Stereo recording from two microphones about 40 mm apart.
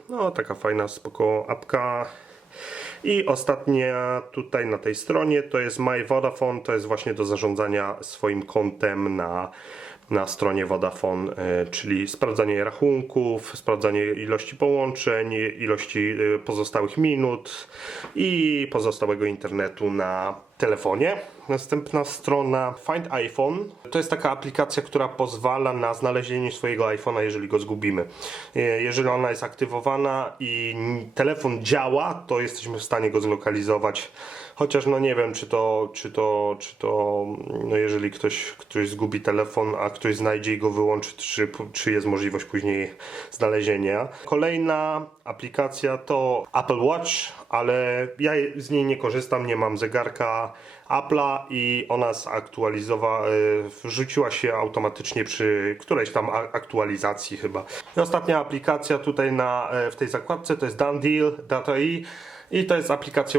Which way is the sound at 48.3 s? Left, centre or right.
Centre.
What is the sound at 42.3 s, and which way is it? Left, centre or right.
Speech, right.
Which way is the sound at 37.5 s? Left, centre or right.
Right.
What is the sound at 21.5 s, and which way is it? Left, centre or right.
Speech, right.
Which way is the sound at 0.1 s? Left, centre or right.
Right.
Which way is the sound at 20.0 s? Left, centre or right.
Right.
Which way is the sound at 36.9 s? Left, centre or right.
Centre.